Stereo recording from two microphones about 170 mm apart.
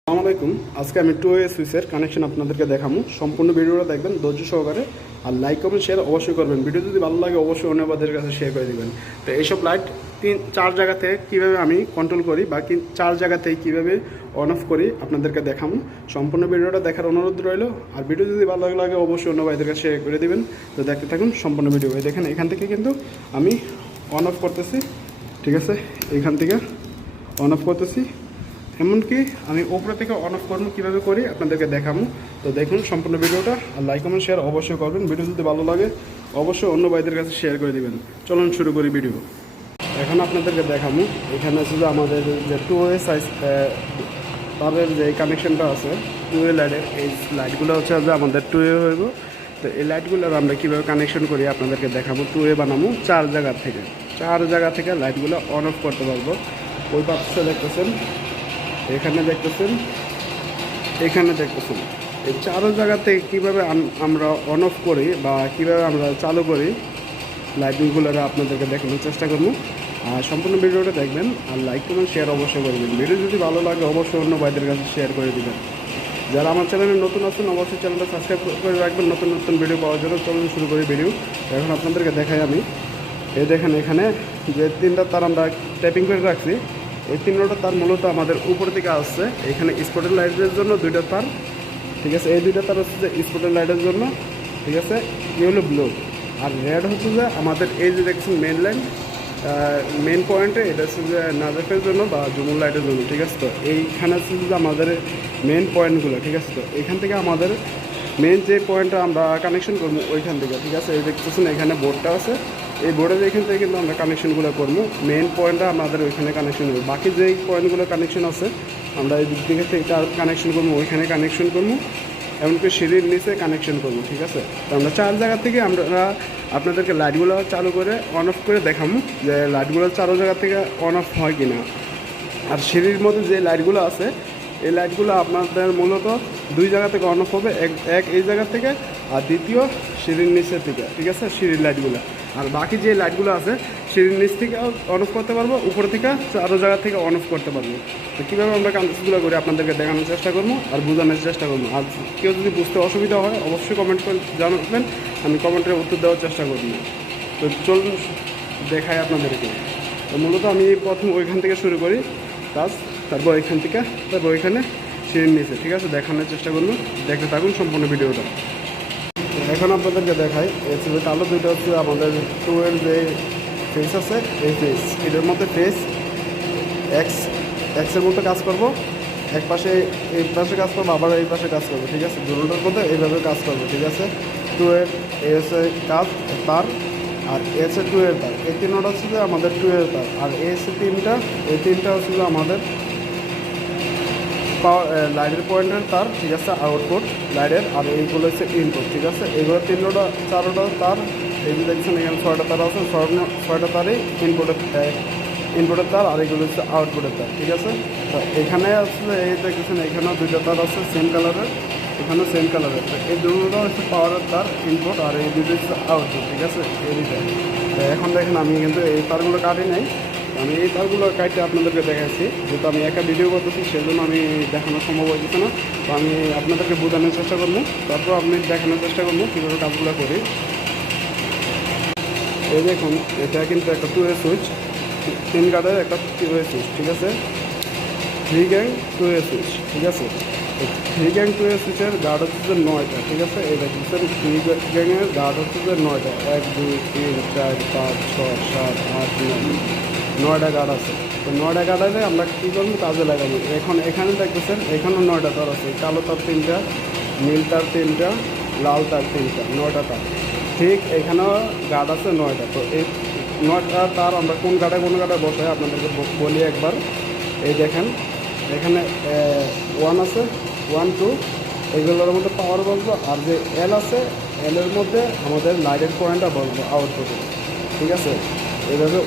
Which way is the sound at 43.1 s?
10° left (ahead or behind).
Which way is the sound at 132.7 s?
5° left (ahead or behind).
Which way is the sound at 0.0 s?
10° left (ahead or behind).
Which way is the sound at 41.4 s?
20° left (ahead or behind).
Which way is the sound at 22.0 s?
5° left (ahead or behind).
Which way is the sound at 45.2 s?
5° left (ahead or behind).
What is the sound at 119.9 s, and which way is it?
Speech, 20° left (ahead or behind).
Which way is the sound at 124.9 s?
15° left (ahead or behind).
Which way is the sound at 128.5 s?
15° left (ahead or behind).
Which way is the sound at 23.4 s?
5° left (ahead or behind).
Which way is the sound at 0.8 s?
20° left (ahead or behind).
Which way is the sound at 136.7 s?
5° left (ahead or behind).